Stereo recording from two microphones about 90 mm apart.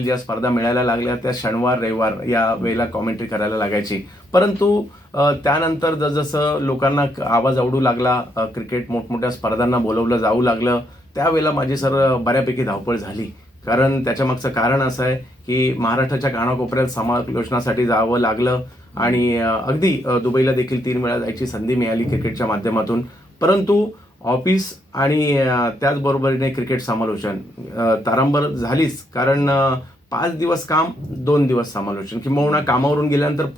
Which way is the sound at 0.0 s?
45° left (ahead or behind).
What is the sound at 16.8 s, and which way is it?
Speech, 35° left (ahead or behind).